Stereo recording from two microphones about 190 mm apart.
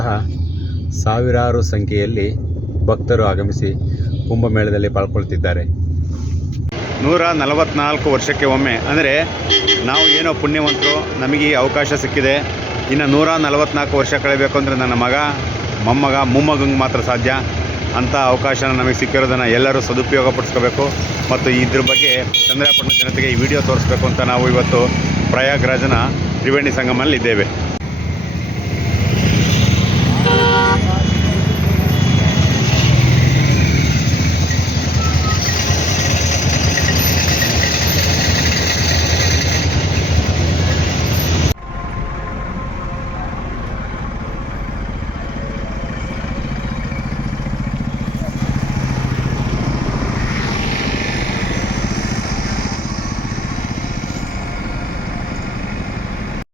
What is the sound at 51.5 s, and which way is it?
Vehicle, 60° left (ahead or behind).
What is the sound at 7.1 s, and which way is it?
A man's voice, 5° left (ahead or behind).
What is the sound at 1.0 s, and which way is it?
Speech, 15° left (ahead or behind).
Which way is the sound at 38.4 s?
60° left (ahead or behind).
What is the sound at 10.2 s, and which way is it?
A man's voice, centre (ahead or behind).